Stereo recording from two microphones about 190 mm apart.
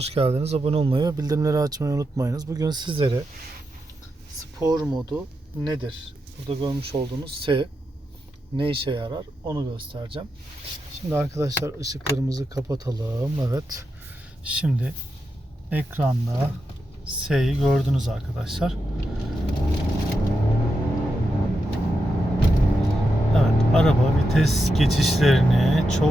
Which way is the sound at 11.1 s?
15° right (ahead or behind).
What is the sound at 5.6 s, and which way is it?
Speech, 20° right (ahead or behind).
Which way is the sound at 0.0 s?
30° right (ahead or behind).